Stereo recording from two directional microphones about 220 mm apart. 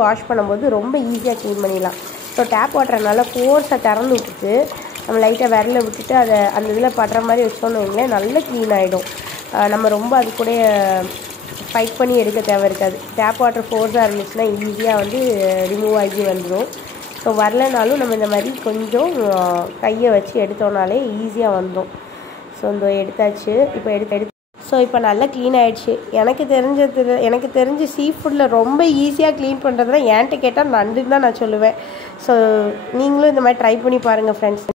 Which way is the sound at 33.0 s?
20° left (ahead or behind).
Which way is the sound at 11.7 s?
10° left (ahead or behind).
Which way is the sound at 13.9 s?
10° left (ahead or behind).